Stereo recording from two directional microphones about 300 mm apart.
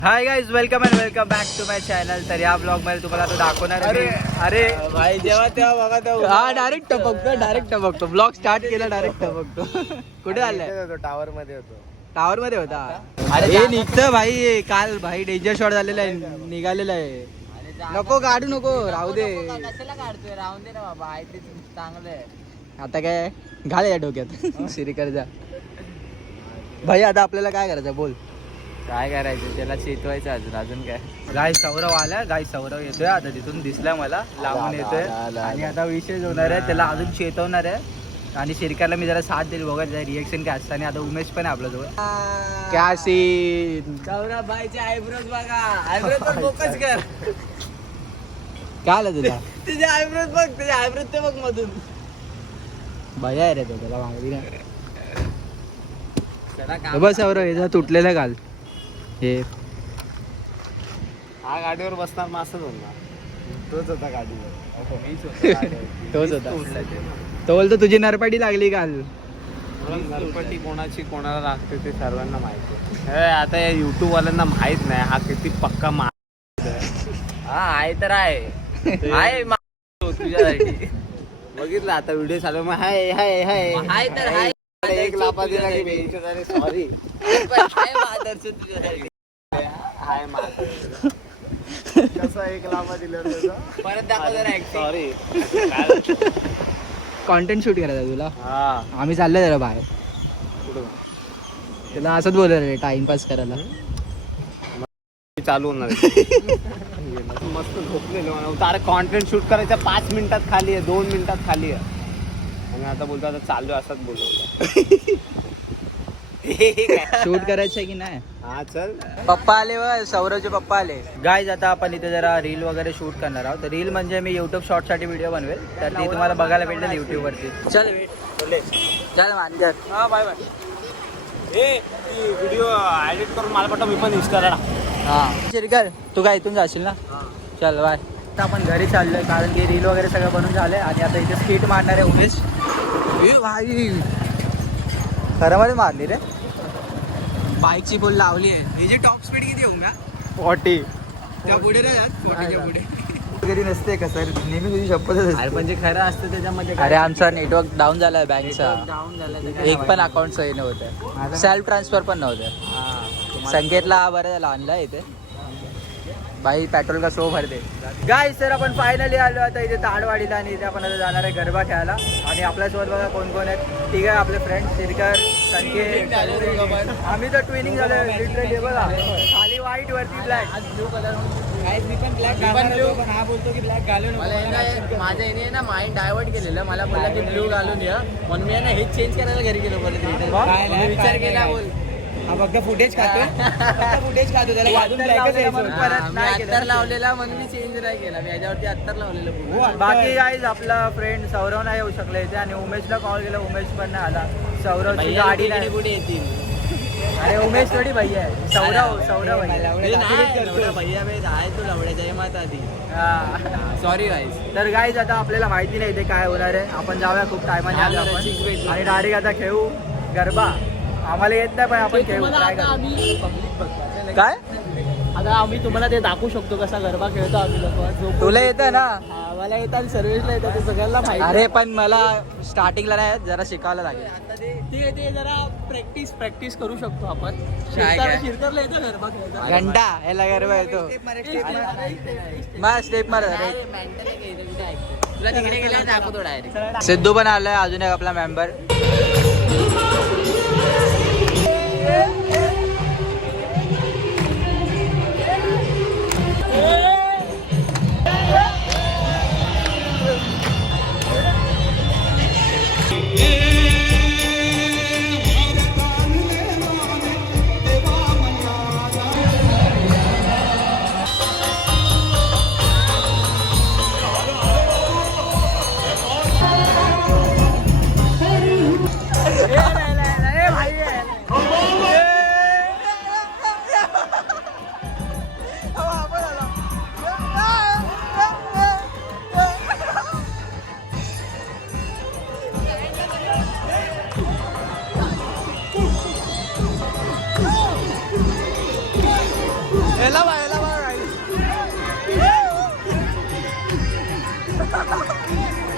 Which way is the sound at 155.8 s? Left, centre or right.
Centre.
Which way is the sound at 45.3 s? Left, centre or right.
Centre.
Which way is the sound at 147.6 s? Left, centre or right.
Centre.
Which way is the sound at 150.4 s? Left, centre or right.
Centre.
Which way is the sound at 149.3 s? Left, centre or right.
Left.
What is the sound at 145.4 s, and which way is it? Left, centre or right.
Speech, centre.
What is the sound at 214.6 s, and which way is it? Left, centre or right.
Speech, centre.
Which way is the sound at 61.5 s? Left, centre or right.
Centre.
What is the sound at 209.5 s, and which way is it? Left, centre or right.
A man's voice, right.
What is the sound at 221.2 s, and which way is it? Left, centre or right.
Speech, centre.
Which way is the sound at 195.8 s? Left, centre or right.
Centre.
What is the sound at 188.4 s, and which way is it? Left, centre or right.
A man's voice, centre.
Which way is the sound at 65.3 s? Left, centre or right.
Centre.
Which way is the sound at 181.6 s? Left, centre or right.
Right.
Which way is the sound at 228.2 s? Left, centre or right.
Centre.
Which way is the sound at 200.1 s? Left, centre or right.
Centre.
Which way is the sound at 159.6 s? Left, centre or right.
Centre.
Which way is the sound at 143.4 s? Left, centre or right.
Centre.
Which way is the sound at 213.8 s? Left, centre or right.
Centre.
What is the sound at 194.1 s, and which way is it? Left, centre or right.
A man's voice, right.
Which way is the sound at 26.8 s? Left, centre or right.
Centre.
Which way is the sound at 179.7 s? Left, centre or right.
Centre.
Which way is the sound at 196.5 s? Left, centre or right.
Centre.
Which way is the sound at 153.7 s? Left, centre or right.
Centre.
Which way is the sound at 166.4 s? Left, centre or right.
Centre.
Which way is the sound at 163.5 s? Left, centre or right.
Centre.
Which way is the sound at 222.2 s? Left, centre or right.
Centre.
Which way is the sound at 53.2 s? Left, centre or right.
Centre.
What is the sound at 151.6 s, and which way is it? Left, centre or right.
Speech, left.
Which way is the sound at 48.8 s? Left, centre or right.
Centre.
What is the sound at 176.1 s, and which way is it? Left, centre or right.
Speech, centre.